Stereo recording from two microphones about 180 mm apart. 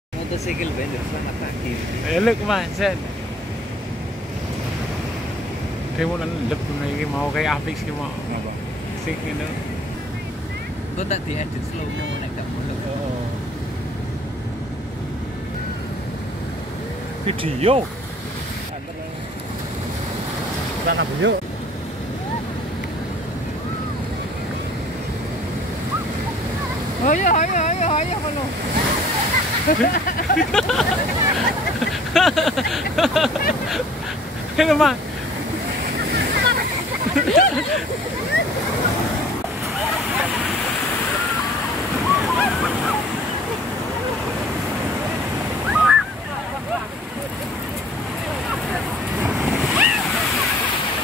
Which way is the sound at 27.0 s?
45° left (ahead or behind).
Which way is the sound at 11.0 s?
40° left (ahead or behind).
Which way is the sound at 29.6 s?
50° left (ahead or behind).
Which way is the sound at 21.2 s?
80° right.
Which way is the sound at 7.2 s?
Centre (ahead or behind).